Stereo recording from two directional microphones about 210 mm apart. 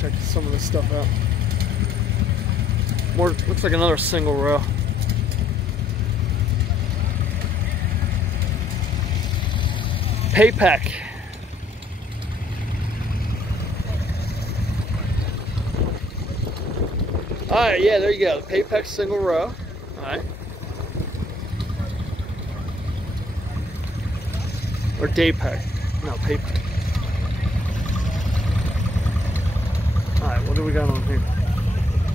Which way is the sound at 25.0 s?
Centre (ahead or behind).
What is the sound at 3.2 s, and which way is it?
Speech, 5° right (ahead or behind).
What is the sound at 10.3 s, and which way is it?
Speech, 5° right (ahead or behind).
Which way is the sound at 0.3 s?
20° right (ahead or behind).